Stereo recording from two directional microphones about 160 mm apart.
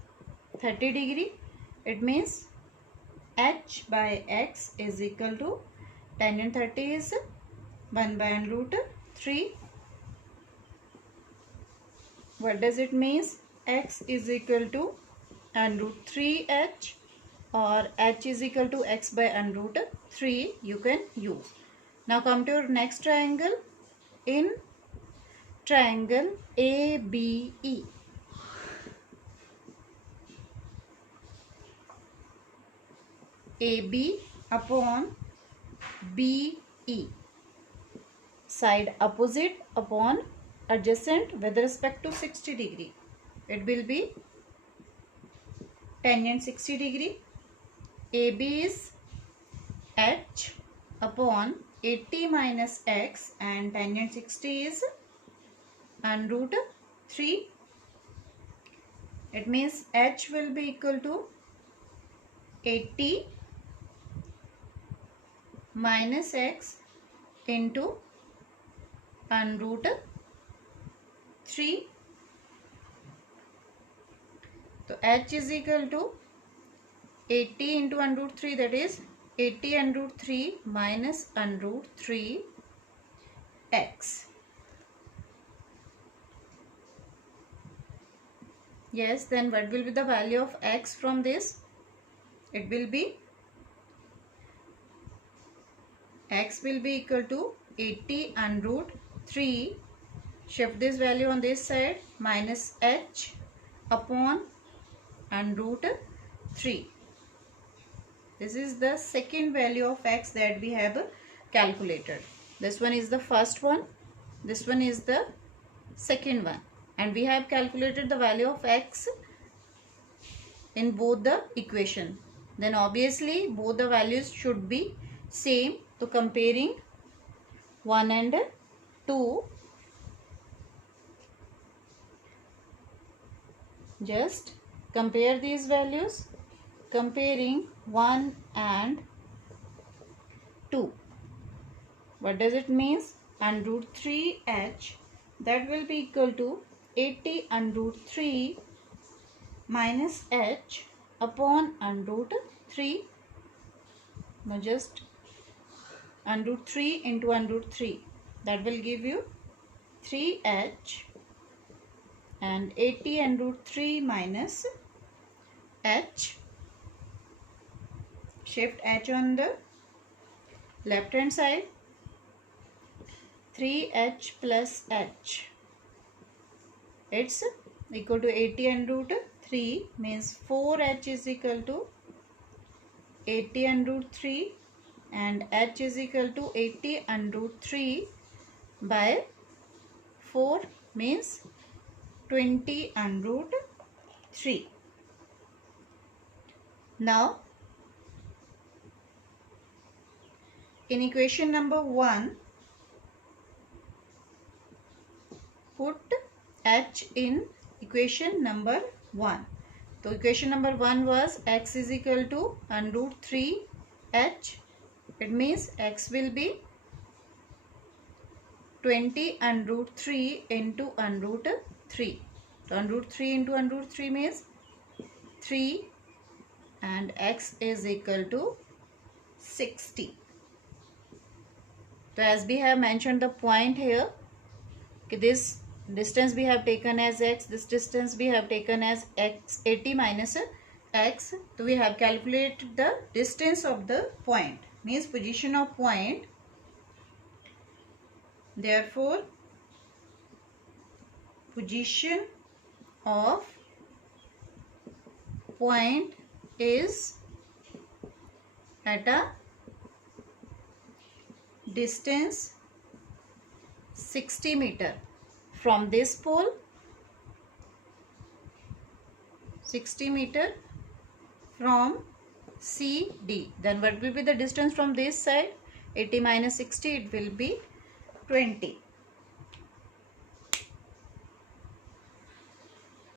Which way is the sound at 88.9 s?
70° right (ahead or behind).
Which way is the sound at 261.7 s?
65° right (ahead or behind).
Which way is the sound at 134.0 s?
35° right (ahead or behind).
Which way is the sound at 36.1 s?
50° right (ahead or behind).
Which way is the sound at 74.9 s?
65° right (ahead or behind).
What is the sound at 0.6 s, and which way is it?
Speech, 50° right (ahead or behind).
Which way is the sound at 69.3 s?
65° right (ahead or behind).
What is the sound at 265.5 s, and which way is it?
A woman's voice, 45° right (ahead or behind).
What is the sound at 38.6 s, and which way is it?
A woman's voice, 40° right (ahead or behind).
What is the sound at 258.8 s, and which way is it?
A woman's voice, 70° right (ahead or behind).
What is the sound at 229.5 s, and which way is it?
A woman's voice, 65° right (ahead or behind).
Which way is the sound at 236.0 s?
50° right (ahead or behind).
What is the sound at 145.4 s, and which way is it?
A woman's voice, 40° right (ahead or behind).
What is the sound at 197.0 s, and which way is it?
A woman's voice, 55° right (ahead or behind).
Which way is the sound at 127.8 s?
35° right (ahead or behind).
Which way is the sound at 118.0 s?
65° right (ahead or behind).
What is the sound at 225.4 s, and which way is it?
A woman's voice, 65° right (ahead or behind).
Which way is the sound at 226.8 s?
70° right (ahead or behind).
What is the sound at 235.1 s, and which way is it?
A woman's voice, 50° right (ahead or behind).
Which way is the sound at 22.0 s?
55° right (ahead or behind).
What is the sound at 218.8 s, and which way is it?
A woman's voice, 65° right (ahead or behind).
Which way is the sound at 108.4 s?
70° right (ahead or behind).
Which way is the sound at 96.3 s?
65° right (ahead or behind).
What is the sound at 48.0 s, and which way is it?
Speech, 60° right (ahead or behind).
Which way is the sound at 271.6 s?
70° right (ahead or behind).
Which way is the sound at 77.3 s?
70° right (ahead or behind).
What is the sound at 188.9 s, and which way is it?
A woman's voice, 55° right (ahead or behind).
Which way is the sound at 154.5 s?
40° right (ahead or behind).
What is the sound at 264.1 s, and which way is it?
Speech, 70° right (ahead or behind).